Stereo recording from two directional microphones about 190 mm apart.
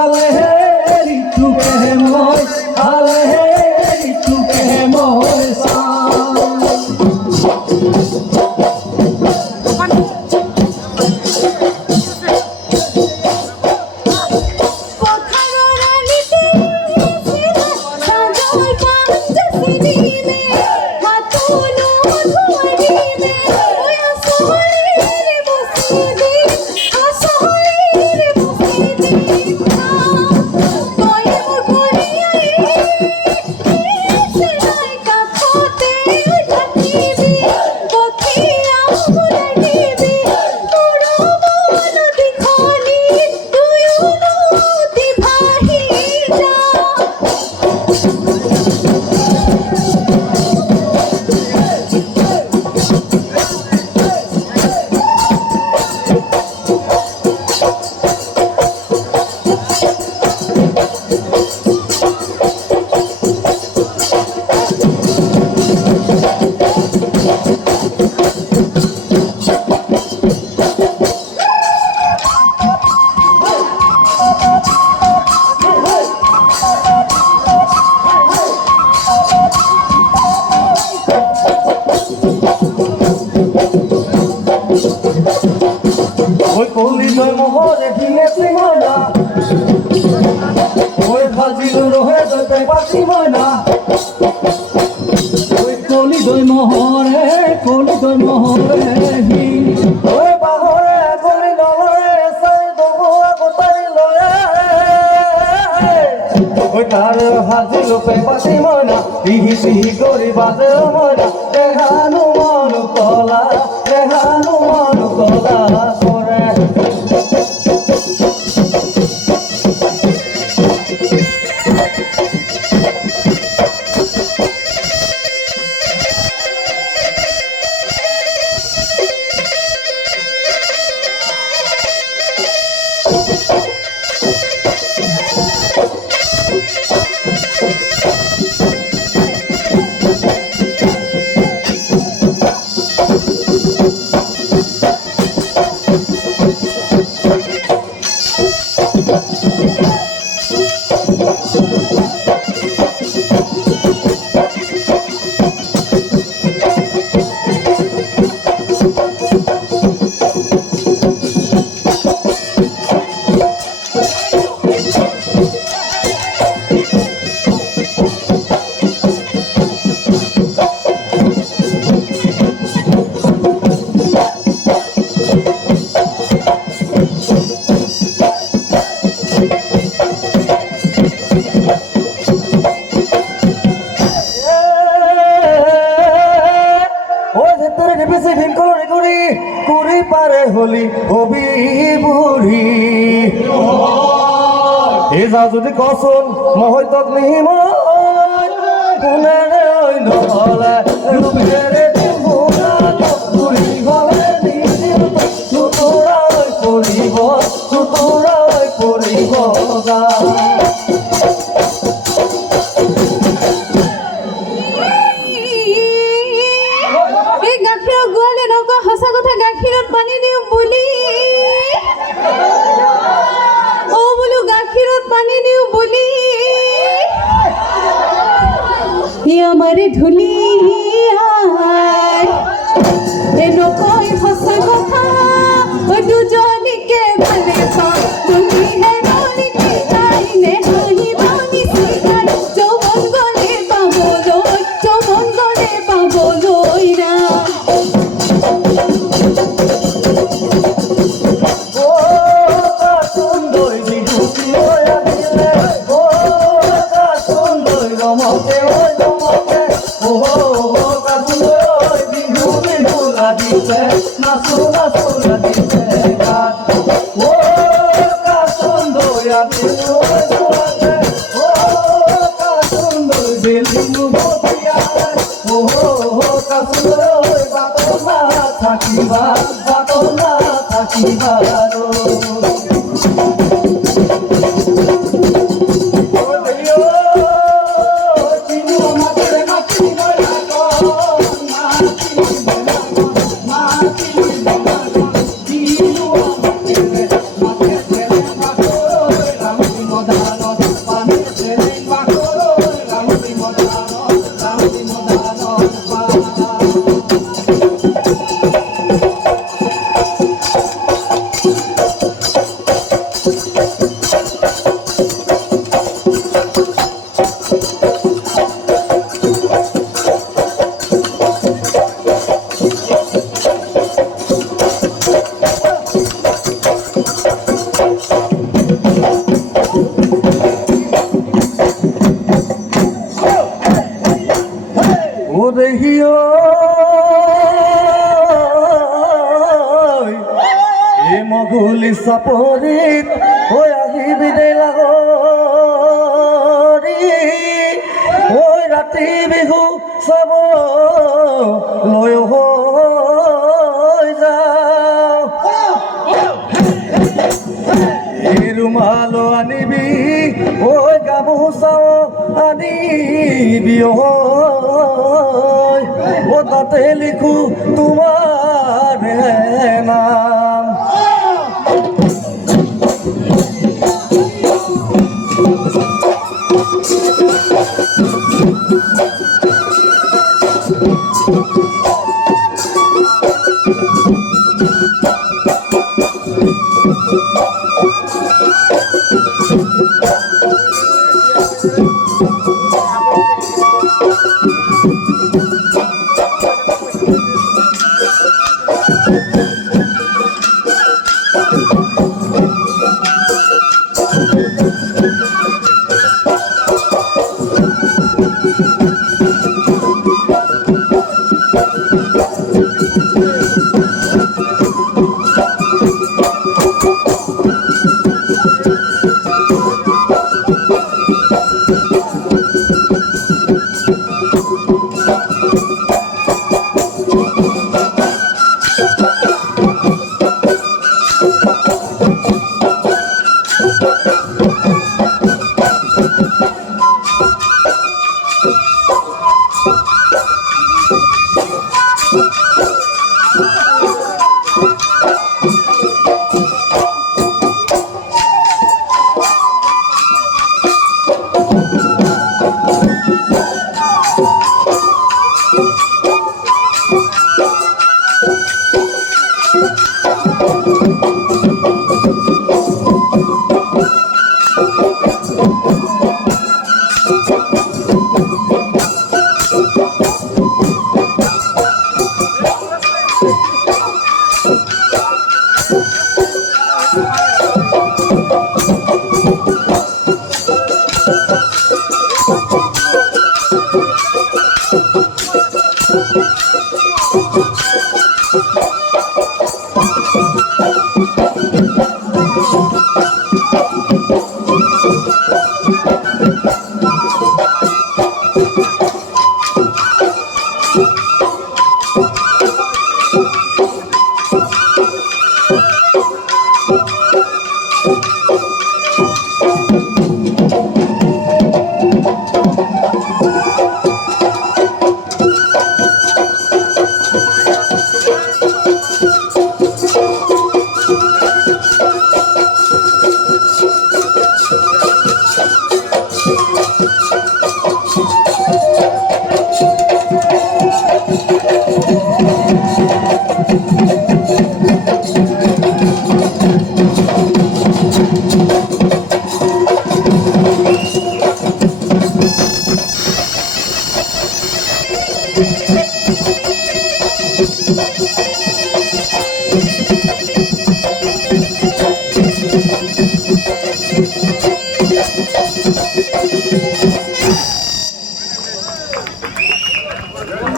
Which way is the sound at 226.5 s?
35° left (ahead or behind).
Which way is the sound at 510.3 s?
40° left (ahead or behind).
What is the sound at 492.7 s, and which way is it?
Music, 35° left (ahead or behind).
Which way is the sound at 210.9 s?
15° left (ahead or behind).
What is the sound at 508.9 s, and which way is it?
Music, 15° left (ahead or behind).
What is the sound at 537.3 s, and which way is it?
Music, 40° left (ahead or behind).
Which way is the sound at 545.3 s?
40° left (ahead or behind).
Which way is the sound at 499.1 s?
35° left (ahead or behind).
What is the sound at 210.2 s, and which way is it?
Music, 35° left (ahead or behind).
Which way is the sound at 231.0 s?
35° left (ahead or behind).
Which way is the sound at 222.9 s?
35° left (ahead or behind).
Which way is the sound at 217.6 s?
35° left (ahead or behind).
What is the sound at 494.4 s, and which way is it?
Music, 35° left (ahead or behind).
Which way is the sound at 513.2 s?
15° left (ahead or behind).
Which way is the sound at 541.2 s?
40° left (ahead or behind).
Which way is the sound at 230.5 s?
15° left (ahead or behind).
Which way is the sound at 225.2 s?
15° left (ahead or behind).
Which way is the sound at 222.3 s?
15° left (ahead or behind).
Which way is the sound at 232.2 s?
15° left (ahead or behind).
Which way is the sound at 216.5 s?
15° left (ahead or behind).